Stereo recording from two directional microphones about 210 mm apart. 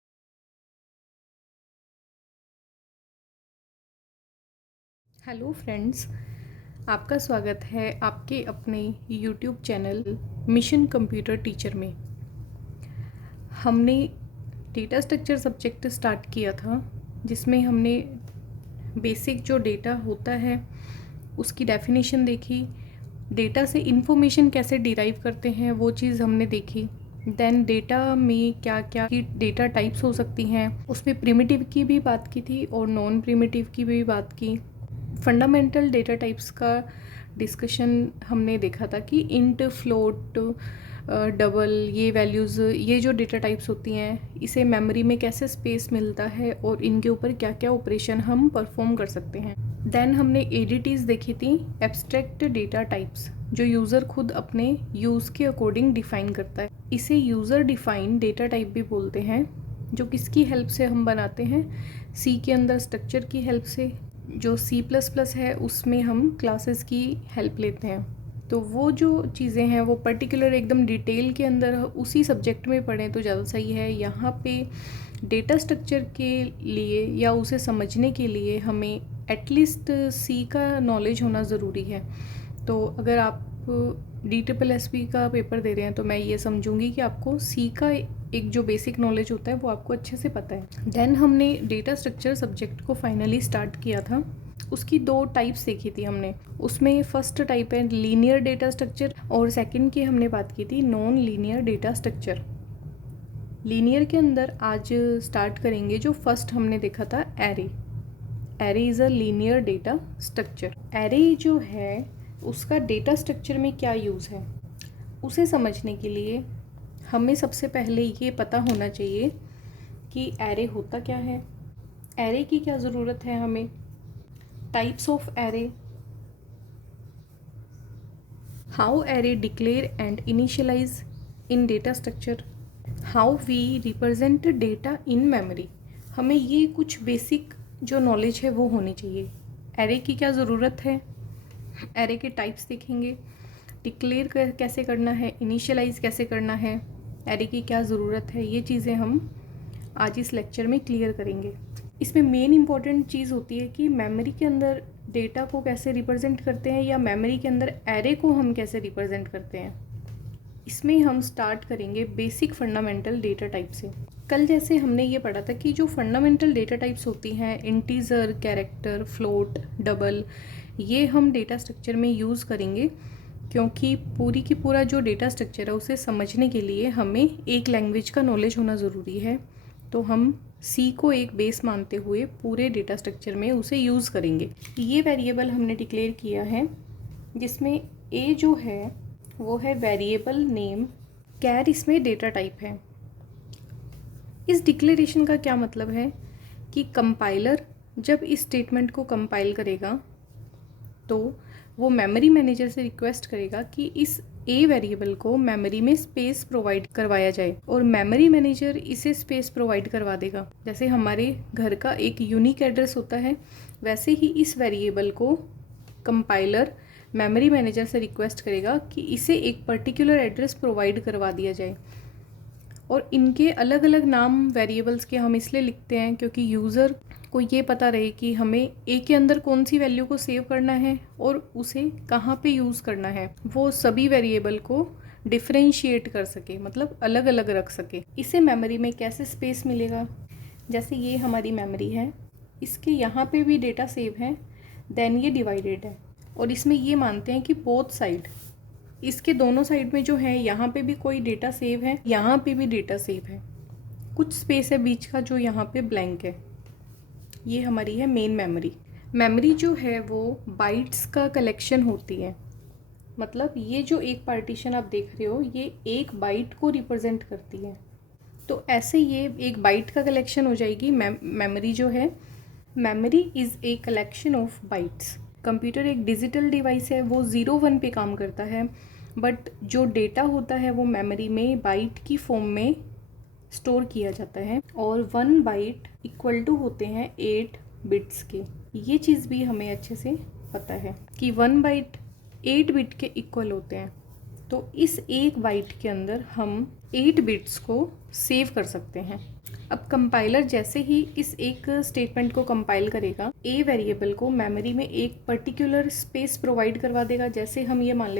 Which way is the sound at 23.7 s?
45° left (ahead or behind).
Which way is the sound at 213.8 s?
40° left (ahead or behind).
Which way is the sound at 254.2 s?
40° left (ahead or behind).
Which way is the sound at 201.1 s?
45° left (ahead or behind).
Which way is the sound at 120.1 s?
30° left (ahead or behind).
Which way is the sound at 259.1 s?
50° left (ahead or behind).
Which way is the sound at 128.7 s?
50° left (ahead or behind).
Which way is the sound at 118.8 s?
45° left (ahead or behind).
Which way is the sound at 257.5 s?
40° left (ahead or behind).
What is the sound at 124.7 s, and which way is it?
A woman's voice, 30° left (ahead or behind).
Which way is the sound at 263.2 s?
35° left (ahead or behind).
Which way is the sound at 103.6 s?
45° left (ahead or behind).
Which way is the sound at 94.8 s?
40° left (ahead or behind).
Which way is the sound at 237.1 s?
45° left (ahead or behind).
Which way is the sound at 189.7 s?
30° left (ahead or behind).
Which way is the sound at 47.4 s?
50° left (ahead or behind).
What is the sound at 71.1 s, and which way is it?
A woman's voice, 45° left (ahead or behind).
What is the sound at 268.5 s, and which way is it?
A woman's voice, 35° left (ahead or behind).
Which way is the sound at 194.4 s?
45° left (ahead or behind).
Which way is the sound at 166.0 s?
45° left (ahead or behind).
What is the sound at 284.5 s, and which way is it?
A woman's voice, 30° left (ahead or behind).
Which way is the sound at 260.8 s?
45° left (ahead or behind).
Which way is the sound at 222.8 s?
45° left (ahead or behind).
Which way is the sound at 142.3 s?
45° left (ahead or behind).